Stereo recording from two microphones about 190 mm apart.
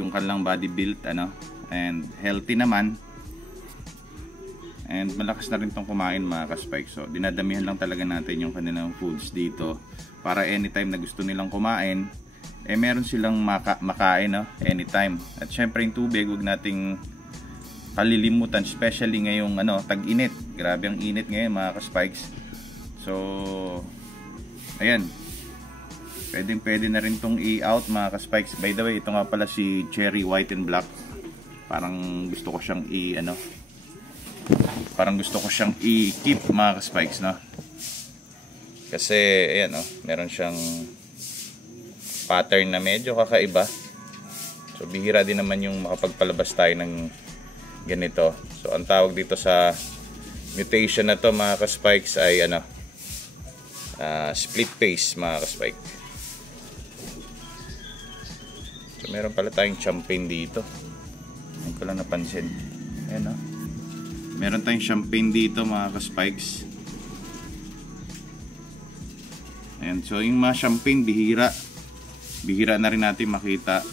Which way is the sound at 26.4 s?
10° right (ahead or behind).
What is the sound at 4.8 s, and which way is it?
Speech, 5° right (ahead or behind).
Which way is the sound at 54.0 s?
Centre (ahead or behind).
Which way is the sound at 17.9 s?
5° right (ahead or behind).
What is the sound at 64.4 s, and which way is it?
Speech, centre (ahead or behind).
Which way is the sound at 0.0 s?
10° right (ahead or behind).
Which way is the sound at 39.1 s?
5° right (ahead or behind).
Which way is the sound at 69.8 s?
Centre (ahead or behind).